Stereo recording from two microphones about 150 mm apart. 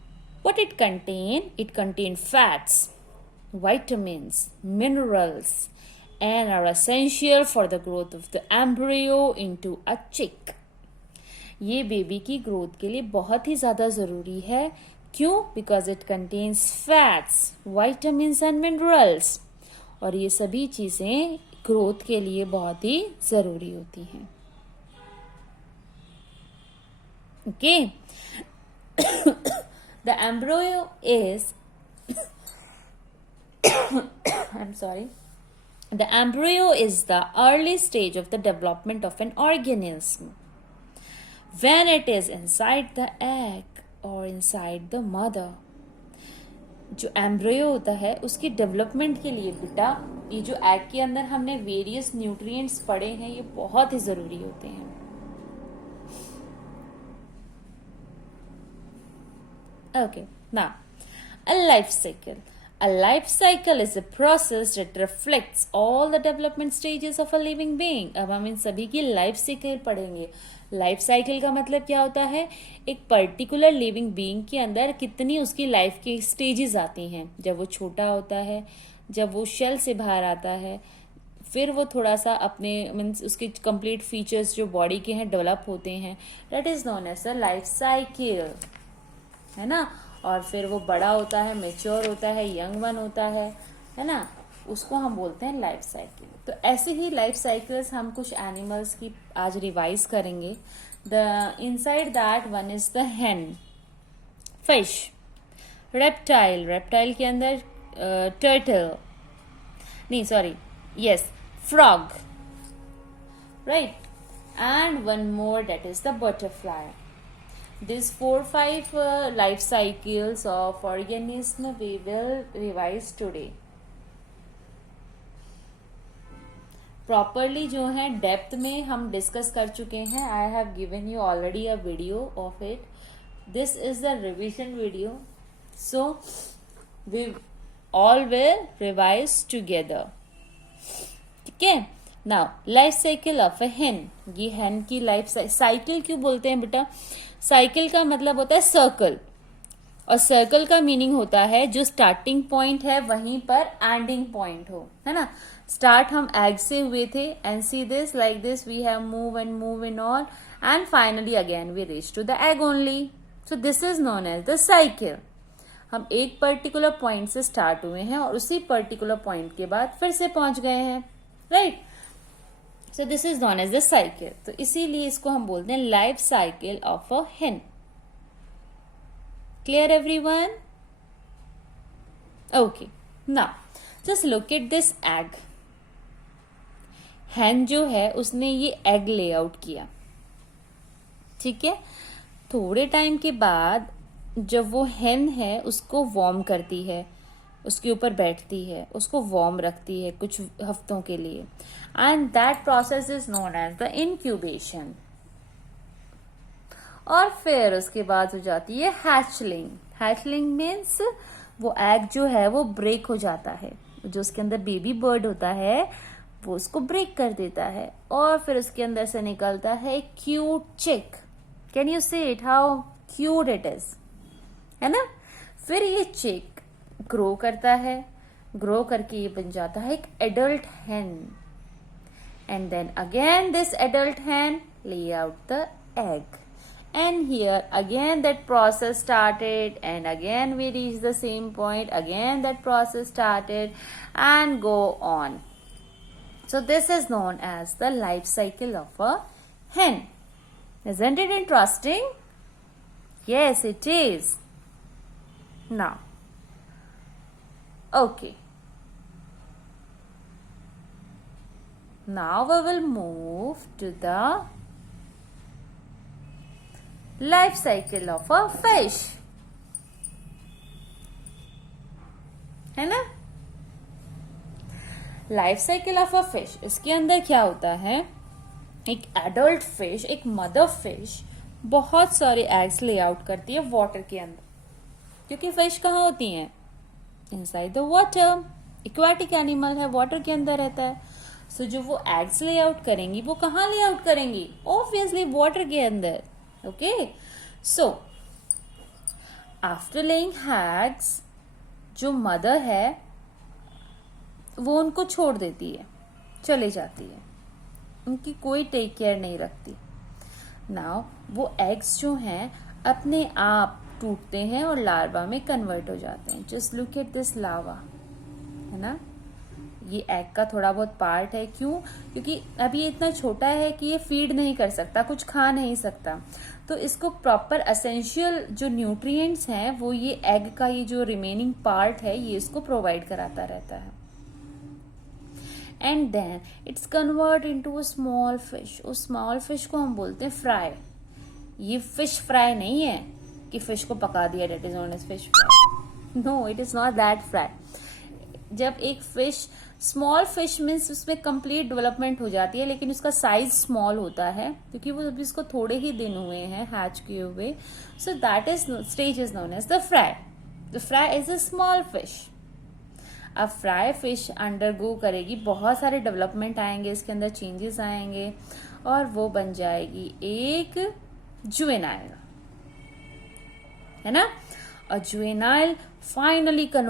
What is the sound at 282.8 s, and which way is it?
A woman's voice, 30° left (ahead or behind).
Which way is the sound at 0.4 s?
40° left (ahead or behind).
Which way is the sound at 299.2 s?
25° left (ahead or behind).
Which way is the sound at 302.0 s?
25° left (ahead or behind).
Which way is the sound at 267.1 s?
15° left (ahead or behind).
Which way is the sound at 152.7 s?
20° left (ahead or behind).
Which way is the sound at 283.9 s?
15° left (ahead or behind).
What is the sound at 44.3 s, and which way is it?
A woman's voice, 35° left (ahead or behind).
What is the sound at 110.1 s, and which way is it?
A woman's voice, 45° left (ahead or behind).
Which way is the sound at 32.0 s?
35° left (ahead or behind).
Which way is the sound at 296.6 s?
25° left (ahead or behind).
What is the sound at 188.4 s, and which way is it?
A woman's voice, 30° left (ahead or behind).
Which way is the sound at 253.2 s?
15° left (ahead or behind).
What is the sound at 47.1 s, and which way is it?
A woman's voice, 40° left (ahead or behind).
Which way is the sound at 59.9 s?
35° left (ahead or behind).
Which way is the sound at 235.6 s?
15° left (ahead or behind).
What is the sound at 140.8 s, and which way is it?
Snort, 45° left (ahead or behind).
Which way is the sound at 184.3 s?
35° left (ahead or behind).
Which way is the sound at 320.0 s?
20° left (ahead or behind).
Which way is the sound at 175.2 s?
40° left (ahead or behind).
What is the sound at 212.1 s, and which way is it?
Speech, 15° left (ahead or behind).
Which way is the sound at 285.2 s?
20° left (ahead or behind).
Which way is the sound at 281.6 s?
45° left (ahead or behind).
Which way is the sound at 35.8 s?
40° left (ahead or behind).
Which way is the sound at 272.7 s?
10° left (ahead or behind).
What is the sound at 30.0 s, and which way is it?
A woman's voice, 20° left (ahead or behind).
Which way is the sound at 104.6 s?
45° left (ahead or behind).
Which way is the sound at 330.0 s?
20° left (ahead or behind).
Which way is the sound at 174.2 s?
20° left (ahead or behind).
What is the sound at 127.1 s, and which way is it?
A woman's voice, 30° left (ahead or behind).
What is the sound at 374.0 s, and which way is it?
A woman's voice, 20° left (ahead or behind).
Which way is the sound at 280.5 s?
25° left (ahead or behind).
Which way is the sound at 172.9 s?
40° left (ahead or behind).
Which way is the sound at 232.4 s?
15° left (ahead or behind).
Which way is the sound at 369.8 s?
15° right (ahead or behind).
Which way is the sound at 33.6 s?
20° left (ahead or behind).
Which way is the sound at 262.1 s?
20° left (ahead or behind).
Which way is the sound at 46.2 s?
30° left (ahead or behind).